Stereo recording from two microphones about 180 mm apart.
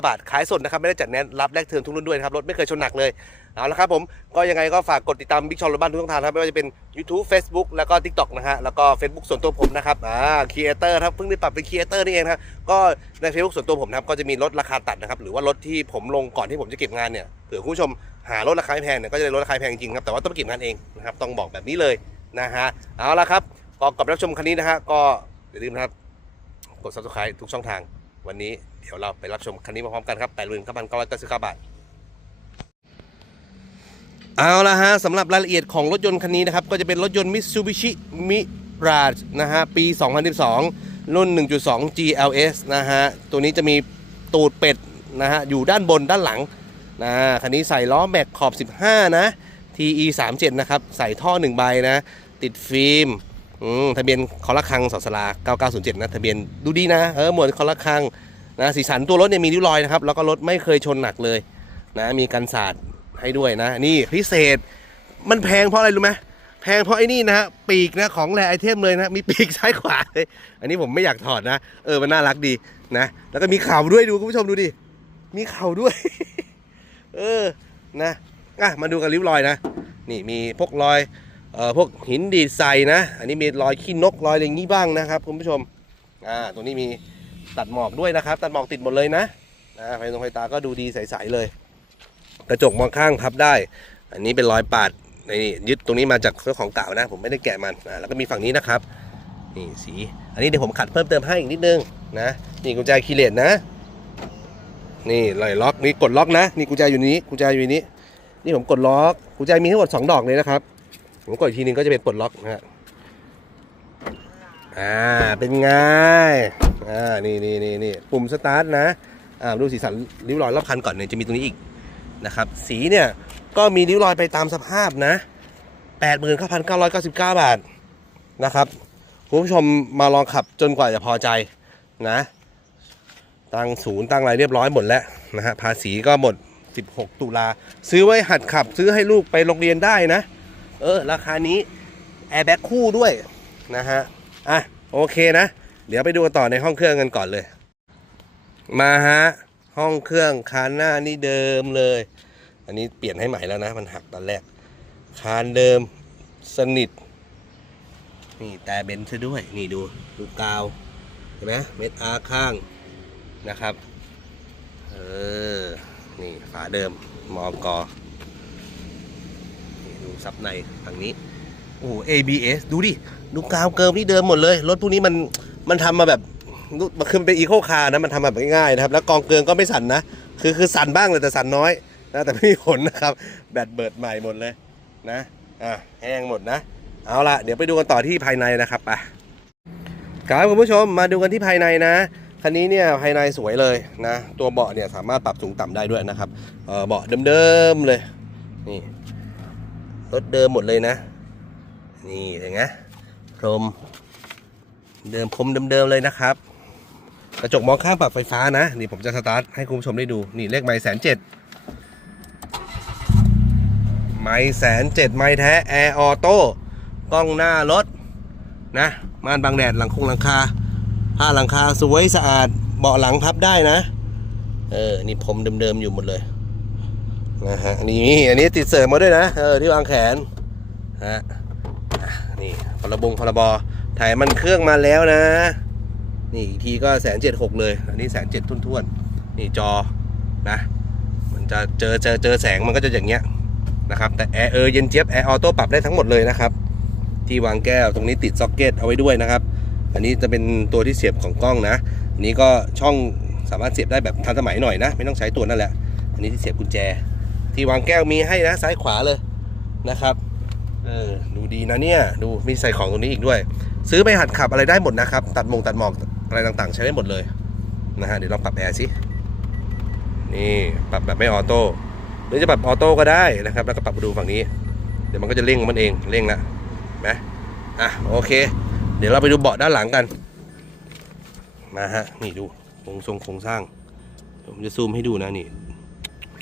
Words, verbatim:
บาทขายสดนะครับไม่ได้จัดแนะรับแลกเทิร์นทุกรุ่นด้วยครับรถไม่เคยชนหนักเลยเอาละครับผมก็ยังไงก็ฝากกดติดตามบิ๊กชอนรถบ้านทุกช่องทางครับไม่ว่าจะเป็น YouTube Facebook แล้วก็ TikTok นะฮะแล้วก็ Facebook ส่วนตัวผมนะครับอ่าครีเอเตอร์ครับเพิ่งได้ปรับเป็นครีเอเตอร์นี่เองครับก็ใน Facebook ส่วนตัวผมนะครับก็จะมีรถราคาตัดนะครับหรือว่ารถที่ผมลงก่อนที่ผมจะเก็บงานเนี่ยเผื่อคุณผู้ชมหารถราคาแพงเนี่ยก็จะได้รถราคาแพงจริงครับแต่ว่าต้องไปเก็บงานเองนะครับต้องบอกแบบนี้เลยนะฮะเอาละครับก็ก่อนรับชมคันนี้นะฮะก็อย่าลืมนะครับกด Subscribe ทุกช่องทางวันนี้เดี๋ยวเราไปรับชมคันนี้มาพร้อมกันครับ แปดหมื่นเก้าพันเก้าร้อยเก้าสิบเก้า บาทเอาละฮะสำหรับรายละเอียดของรถยนต์คันนี้นะครับก็จะเป็นรถยนต์ Mitsubishi Mirage นะฮะปีสองพันสิบสองรุ่น หนึ่งจุดสอง จี แอล เอส นะฮะตัวนี้จะมีตูดเป็ดนะฮะอยู่ด้านบนด้านหลังนะคันนี้ใส่ล้อแม็กขอบสิบห้านะ ที อี สามสิบเจ็ด นะครับใส่ท่อหนึ่งใบนะติดฟิล์มทะเบียนคอละครังสสลาเก้าเก้าศูนย์เจ็ดนะทะเบียนดูดีนะเออหมวดคอละครังนะสีสันตัวรถเนี่ยมีริ้วรอยนะครับแล้วก็รถไม่เคยชนหนักเลยนะมีกันสาดให้ด้วยนะนี่พิเศษมันแพงเพราะอะไรรู้ไหมแพงเพราะไอ้นี่นะฮะปีกนะของแรไอเทมเลยนะมีปีกซ้ายขวาเลยอันนี้ผมไม่อยากถอดนะเออมันน่ารักดีนะแล้วก็มีเข่าด้วยดูคุณผู้ชมดูดิมีเข่าด้วยเออนะอ่ะมาดูกันริ้วรอยนะนี่มีพวกรอยเอ่อพวกหินดีดใส่นะอันนี้มีรอยขี้นกรอยอะไรอย่างนี้บ้างนะครับคุณผู้ชมอ่าตรงนี้มีตัดหมอกด้วยนะครับตัดหมอกติดหมดเลยนะนะไฟตรงไฟตาก็ดูดีใสๆเลยกระจกมองข้างพับได้อันนี้เป็นรอยปาดนี่ยึดตรงนี้มาจากเจ้าของเก่านะผมไม่ได้แกะมันอ่าแล้วก็มีฝั่งนี้นะครับนี่สีอันนี้เดี๋ยวผมขัดเพิ่มเติมให้อีกนิดนึงนะนี่กุญแจคีย์เลสนะนี่ลอยล็อกนี่กดล็อกนะนี่กุญแจอยู่นี้กุญแจอยู่นี้นี่ผมกดล็อกกุญแจมีทั้งหมดสองดอกเลยนะครับผมกดอีกทีนึงก็จะเป็นปลดล็อกนะฮะอ่าเป็นไงอ่านี่นี่นี่นี่ปุ่มสตาร์ทนะอ่าดูสีสันริ้วรอยรอบคันก่อนเนี่ยจะมีตรงนี้อีกนะครับสีเนี่ยก็มีริ้วรอยไปตามสภาพนะ แปดหมื่นเก้าพันเก้าร้อยเก้าสิบเก้า บาทนะครับคุณผู้ชมมาลองขับจนกว่าจะพอใจนะตั้งศูนย์ตั้งอะไรเรียบร้อยหมดแล้วนะฮะภาษีก็หมดสิบหกตุลาซื้อไว้หัดขับซื้อให้ลูกไปโรงเรียนได้นะเออราคานี้แอร์แบ็กคู่ด้วยนะฮะอ่ะโอเคนะเดี๋ยวไปดูกันต่อในห้องเครื่องกันก่อนเลยมาฮะห้องเครื่องคานหน้านี่เดิมเลยอันนี้เปลี่ยนให้ใหม่แล้วนะมันหักตอนแรกคานเดิมสนิทนี่แต่เบนซ์ซะด้วยนี่ดูดูกาวเห็นไหมเม็ดอาร์ข้างนะครับเออนี่ฝาเดิมมอกอดูซับในฝั่งนี้โอ้โห เอ บี เอส ดูดิดูกาวเกิร์ฟนี่เดิมหมดเลยรถพวกนี้มันมันทำมาแบบมันคือเป็นอีโคคาร์นะมันทำแบบง่ายๆนะครับแล้วกองเกิร์ฟก็ไม่สั่นนะคือคือสั่นบ้างเลยแต่สั่นน้อยนะแต่ไม่มีผลนะครับแบตเบิดใหม่หมดเลยนะอ่ะแห้งหมดนะเอาละเดี๋ยวไปดูกันต่อที่ภายในนะครับไปครับคุณผู้ชมมาดูกันที่ภายในนะคันนี้เนี่ยภายในสวยเลยนะตัวเบาะเนี่ยสามารถปรับสูงต่ำได้ด้วยนะครับเออเบาะเดิมๆเลยนี่รถเดิมหมดเลยนะนี่เห็นไหมพรมเดิมพรมเดิมๆเลยนะครับกระจกมองข้างปรับไฟฟ้านะนี่ผมจะสตาร์ทให้คุณผู้ชมได้ดูนี่เลขไมล์แสนเจ็ดไมล์แสนเจ็ดไมล์แท้แอร์ออโต้กล้องหน้ารถนะม่านบังแดดหลังคงหลังคาผ้าหลังคาสวยสะอาดเบาะหลังพับได้นะเออนี่ผมเดิมๆอยู่หมดเลยนะฮะนี่อันนี้ติดเสริมมาด้วยนะเออที่วางแขนฮะนี่พรบงพรบถ่ายมันเครื่องมาแล้วนะนี่อีกทีก็แสนเจ็ดหกเลยอันนี้แสนเจ็ดทุ่นๆนี่จอนะมันจะเจอเจอเจอแสงมันก็จะอย่างเงี้ยนะครับแต่แอร์เออเย็นเจี๊ยบแอร์ออโต้ปรับได้ทั้งหมดเลยนะครับที่วางแก้วตรงนี้ติดซ็อกเก็ตเอาไว้ด้วยนะครับอันนี้จะเป็นตัวที่เสียบของกล้องนะอันนี้ก็ช่องสามารถเสียบได้แบบทันสมัยหน่อยนะไม่ต้องใช้ตัวนั่นแหละอันนี้ที่เสียบกุญแจที่วางแก้วมีให้นะซ้ายขวาเลยนะครับเออดูดีนะเนี่ยดูมีใส่ของตรงนี้อีกด้วยซื้อไปหัดขับอะไรได้หมดนะครับตัดมงตัดหมอกอะไรต่างๆใช้ได้หมดเลยนะฮะเดี๋ยวลองปรับแอร์สินี่ปรับแบบไม่ออโต้หรือจะปรับออโต้ก็ได้นะครับแล้วก็ปรับมาดูฝั่งนี้เดี๋ยวมันก็จะเร่งมันเองเร่งละนะอ่ะโอเคเดี๋ยวเราไปดูเบาะด้านหลังกันมาฮะนี่ดูโครงทรงโครงสร้างผมจะซูมให้ดูนะนี่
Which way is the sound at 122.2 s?
5° left (ahead or behind).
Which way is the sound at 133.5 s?
10° left (ahead or behind).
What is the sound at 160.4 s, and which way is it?
Speech, 20° right (ahead or behind).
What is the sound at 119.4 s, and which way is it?
Speech, 15° right (ahead or behind).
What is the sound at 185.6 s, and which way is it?
A man's voice, 5° left (ahead or behind).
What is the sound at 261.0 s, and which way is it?
Speech, 45° left (ahead or behind).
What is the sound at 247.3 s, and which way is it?
Speech, centre (ahead or behind).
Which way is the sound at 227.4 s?
30° left (ahead or behind).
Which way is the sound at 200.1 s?
20° left (ahead or behind).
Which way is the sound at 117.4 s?
90° right.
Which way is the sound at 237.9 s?
15° left (ahead or behind).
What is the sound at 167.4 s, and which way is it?
Speech, 10° left (ahead or behind).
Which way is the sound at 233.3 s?
5° left (ahead or behind).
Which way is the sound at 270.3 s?
10° left (ahead or behind).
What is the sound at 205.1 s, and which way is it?
Speech, 15° left (ahead or behind).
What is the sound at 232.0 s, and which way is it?
Power windows, 25° left (ahead or behind).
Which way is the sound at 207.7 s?
40° left (ahead or behind).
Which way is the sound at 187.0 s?
15° left (ahead or behind).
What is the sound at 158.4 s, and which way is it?
Speech, centre (ahead or behind).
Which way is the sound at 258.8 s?
25° left (ahead or behind).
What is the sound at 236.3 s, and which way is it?
Speech, 15° right (ahead or behind).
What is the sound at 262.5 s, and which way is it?
Speech, 10° left (ahead or behind).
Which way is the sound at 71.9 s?
10° left (ahead or behind).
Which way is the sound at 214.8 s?
15° left (ahead or behind).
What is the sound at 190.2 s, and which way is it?
A man's voice, 5° right (ahead or behind).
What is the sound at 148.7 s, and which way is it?
Speech, 5° left (ahead or behind).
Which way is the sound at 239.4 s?
5° left (ahead or behind).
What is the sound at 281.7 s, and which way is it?
Speech, 10° left (ahead or behind).